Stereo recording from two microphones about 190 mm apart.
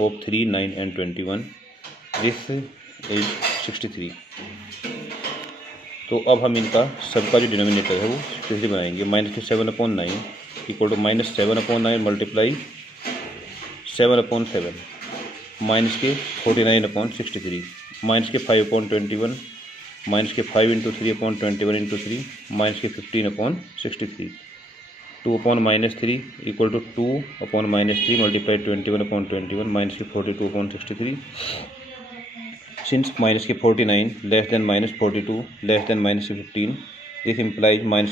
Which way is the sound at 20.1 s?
30° left (ahead or behind).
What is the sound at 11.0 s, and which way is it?
Speech, 30° left (ahead or behind).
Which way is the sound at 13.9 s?
30° left (ahead or behind).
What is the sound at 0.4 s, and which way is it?
Speech, 30° left (ahead or behind).